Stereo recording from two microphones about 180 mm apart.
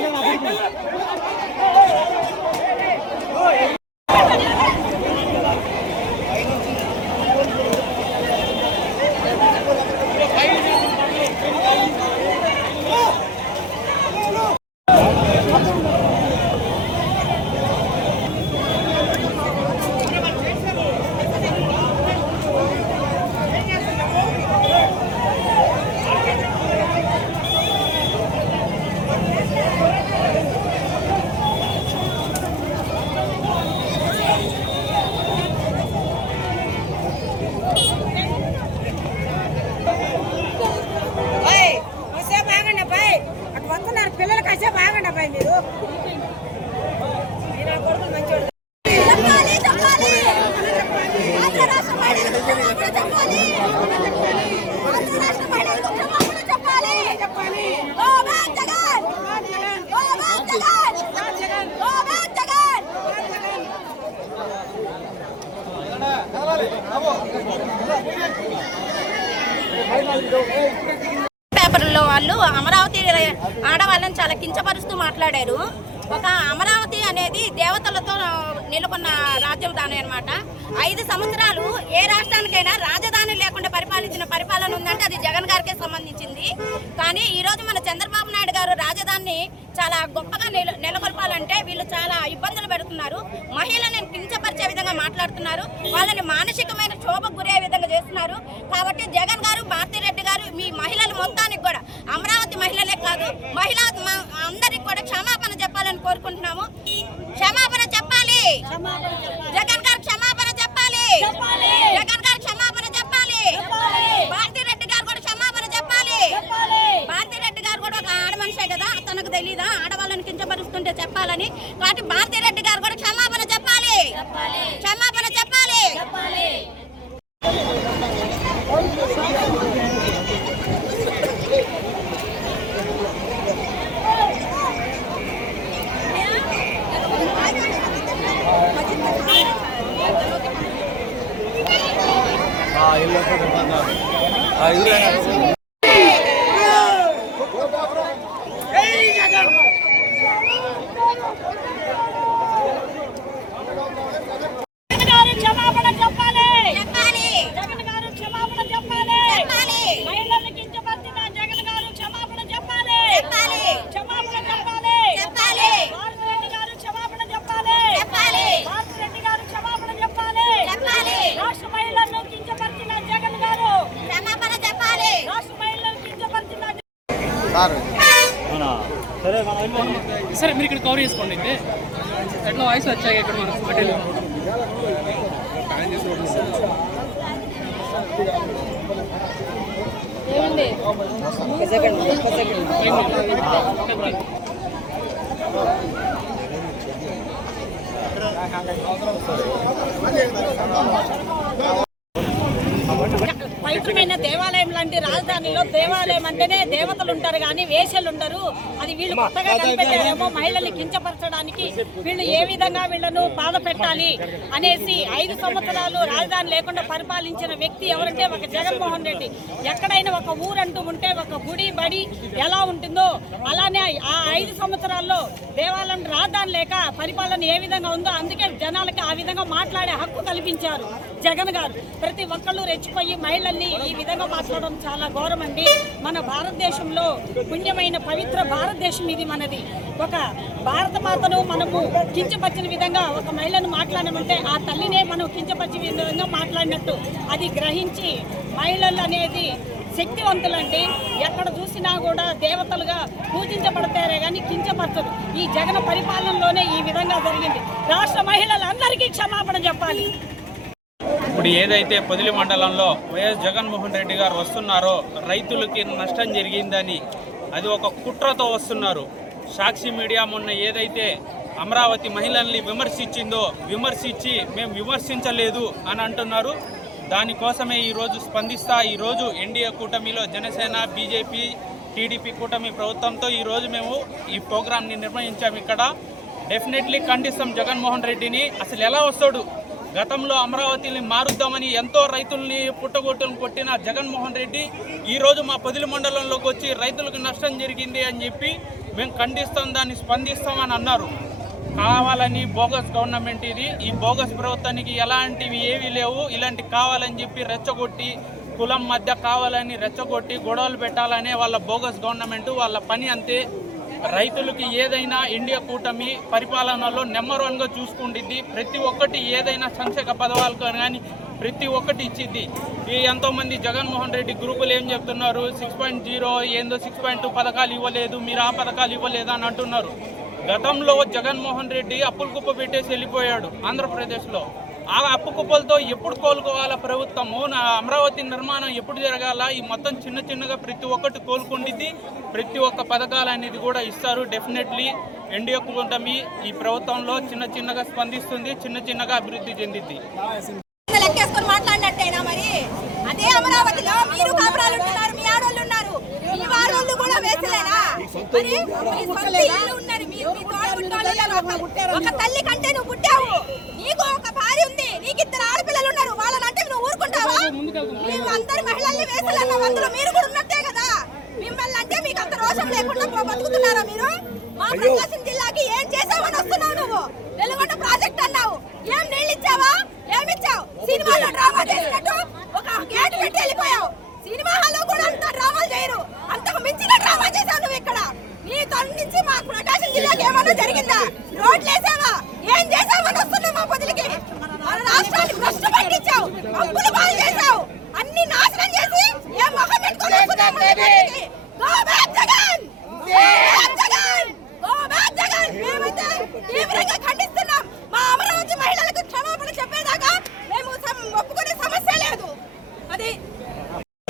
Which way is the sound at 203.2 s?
Centre (ahead or behind).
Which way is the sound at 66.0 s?
25° right (ahead or behind).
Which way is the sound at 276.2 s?
5° right (ahead or behind).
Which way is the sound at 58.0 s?
10° left (ahead or behind).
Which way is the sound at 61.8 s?
5° left (ahead or behind).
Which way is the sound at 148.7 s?
Centre (ahead or behind).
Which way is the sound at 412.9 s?
5° left (ahead or behind).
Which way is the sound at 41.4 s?
65° right (ahead or behind).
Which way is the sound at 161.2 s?
Centre (ahead or behind).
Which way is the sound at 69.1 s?
70° right (ahead or behind).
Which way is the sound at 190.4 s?
35° left (ahead or behind).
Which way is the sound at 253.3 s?
5° right (ahead or behind).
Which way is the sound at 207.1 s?
10° right (ahead or behind).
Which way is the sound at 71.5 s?
Centre (ahead or behind).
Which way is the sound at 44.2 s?
75° right (ahead or behind).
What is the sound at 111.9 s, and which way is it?
Hubbub, centre (ahead or behind).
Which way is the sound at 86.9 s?
5° right (ahead or behind).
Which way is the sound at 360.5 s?
5° right (ahead or behind).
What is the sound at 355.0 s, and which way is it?
Vehicle, 10° right (ahead or behind).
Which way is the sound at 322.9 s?
Centre (ahead or behind).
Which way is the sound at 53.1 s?
25° right (ahead or behind).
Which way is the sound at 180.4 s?
5° right (ahead or behind).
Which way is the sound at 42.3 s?
65° right (ahead or behind).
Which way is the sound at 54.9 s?
15° right (ahead or behind).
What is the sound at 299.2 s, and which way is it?
Speech, 5° right (ahead or behind).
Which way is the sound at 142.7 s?
45° left (ahead or behind).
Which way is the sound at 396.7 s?
Centre (ahead or behind).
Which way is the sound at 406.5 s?
5° right (ahead or behind).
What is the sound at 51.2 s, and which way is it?
Chatter, 45° right (ahead or behind).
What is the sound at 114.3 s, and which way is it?
Vehicle, 5° right (ahead or behind).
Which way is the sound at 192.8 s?
35° left (ahead or behind).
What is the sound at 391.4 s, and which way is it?
Turkey, 10° right (ahead or behind).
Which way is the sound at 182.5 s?
25° right (ahead or behind).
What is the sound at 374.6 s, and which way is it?
Speech, 5° right (ahead or behind).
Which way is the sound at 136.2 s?
30° right (ahead or behind).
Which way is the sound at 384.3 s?
5° right (ahead or behind).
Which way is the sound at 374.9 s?
5° right (ahead or behind).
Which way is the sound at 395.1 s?
5° right (ahead or behind).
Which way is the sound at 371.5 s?
5° right (ahead or behind).